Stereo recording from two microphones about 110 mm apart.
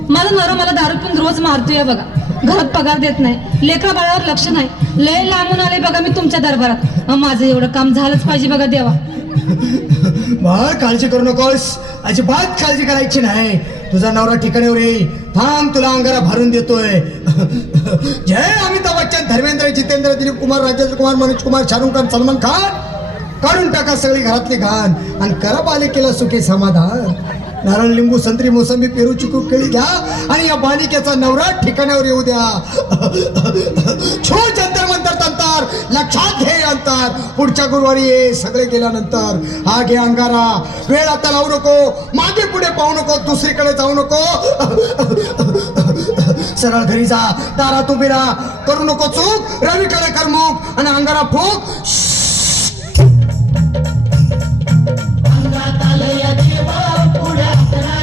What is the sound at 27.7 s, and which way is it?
A man's voice, 25° right (ahead or behind).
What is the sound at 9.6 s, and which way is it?
Music, 35° left (ahead or behind).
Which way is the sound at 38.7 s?
30° right (ahead or behind).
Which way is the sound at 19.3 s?
25° right (ahead or behind).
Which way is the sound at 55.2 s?
25° right (ahead or behind).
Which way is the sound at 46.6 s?
25° right (ahead or behind).